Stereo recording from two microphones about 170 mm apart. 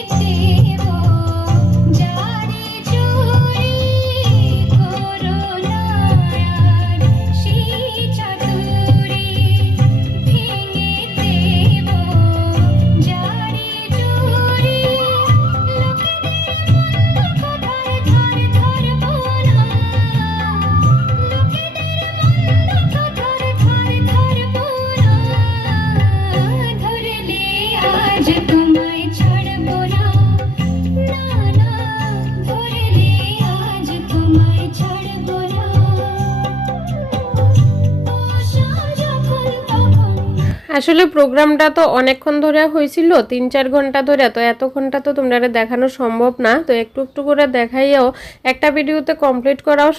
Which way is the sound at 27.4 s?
55° right (ahead or behind).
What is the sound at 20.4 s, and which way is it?
Music, 55° right (ahead or behind).